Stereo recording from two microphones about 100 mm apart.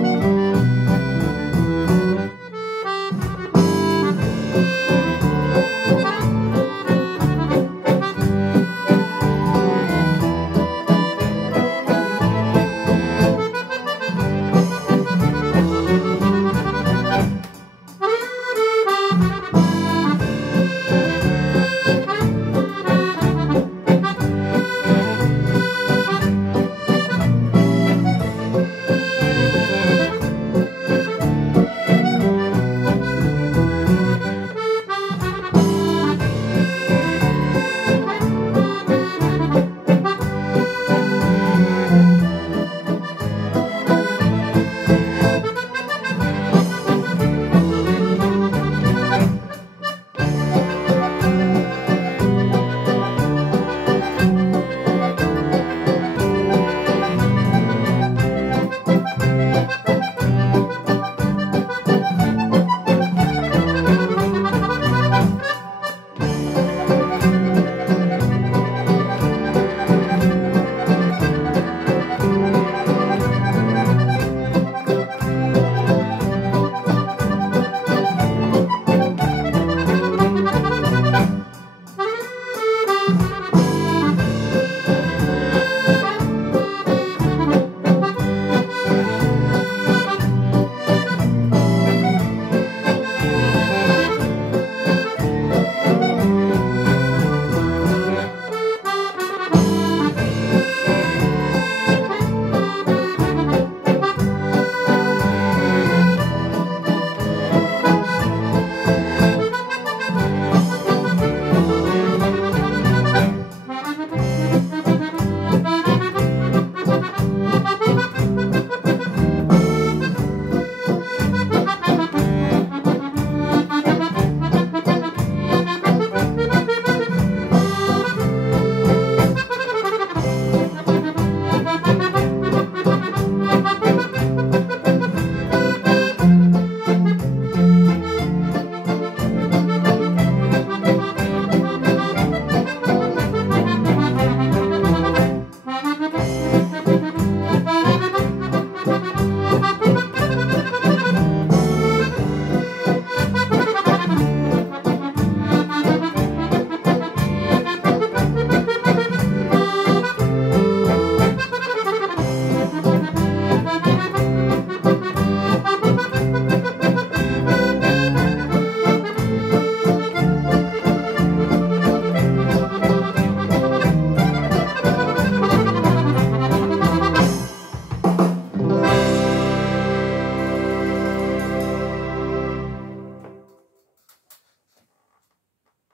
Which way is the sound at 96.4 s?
Centre (ahead or behind).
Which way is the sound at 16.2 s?
Centre (ahead or behind).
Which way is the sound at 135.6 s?
Centre (ahead or behind).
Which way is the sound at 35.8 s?
5° right (ahead or behind).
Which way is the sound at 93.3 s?
Centre (ahead or behind).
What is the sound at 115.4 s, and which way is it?
Accordion, 5° right (ahead or behind).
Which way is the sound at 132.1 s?
Centre (ahead or behind).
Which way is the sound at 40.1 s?
5° right (ahead or behind).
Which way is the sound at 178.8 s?
5° right (ahead or behind).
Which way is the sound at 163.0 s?
10° right (ahead or behind).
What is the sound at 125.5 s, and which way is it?
Accordion, centre (ahead or behind).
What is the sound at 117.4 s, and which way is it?
Accordion, 5° right (ahead or behind).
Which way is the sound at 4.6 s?
Centre (ahead or behind).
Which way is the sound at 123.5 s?
15° right (ahead or behind).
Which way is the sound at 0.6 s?
Centre (ahead or behind).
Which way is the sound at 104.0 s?
5° right (ahead or behind).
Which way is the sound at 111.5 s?
Centre (ahead or behind).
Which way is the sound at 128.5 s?
Centre (ahead or behind).